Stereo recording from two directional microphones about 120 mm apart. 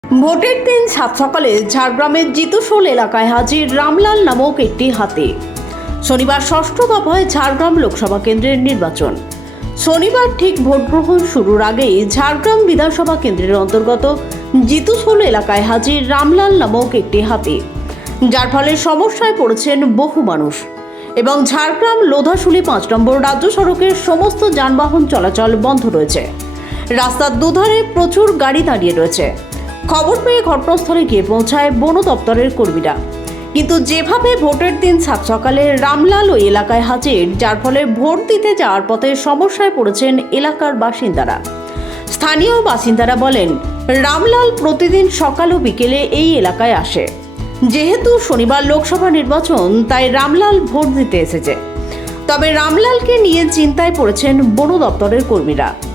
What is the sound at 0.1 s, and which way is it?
A woman's voice, 15° left (ahead or behind).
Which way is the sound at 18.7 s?
10° left (ahead or behind).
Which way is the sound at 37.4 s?
5° left (ahead or behind).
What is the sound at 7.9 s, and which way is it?
A woman's voice, centre (ahead or behind).